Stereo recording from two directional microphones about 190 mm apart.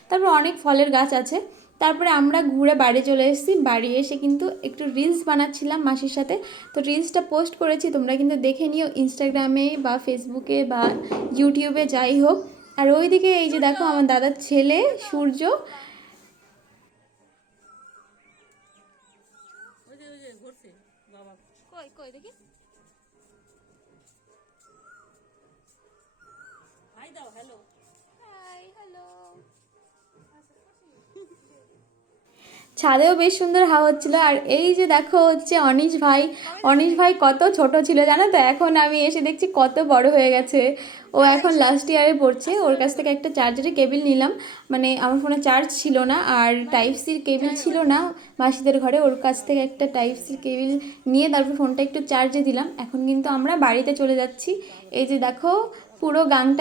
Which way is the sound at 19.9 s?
65° left (ahead or behind).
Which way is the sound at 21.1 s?
60° left (ahead or behind).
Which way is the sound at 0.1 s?
20° right (ahead or behind).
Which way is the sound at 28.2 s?
30° left (ahead or behind).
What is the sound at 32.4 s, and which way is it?
A woman's voice, 30° right (ahead or behind).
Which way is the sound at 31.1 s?
20° left (ahead or behind).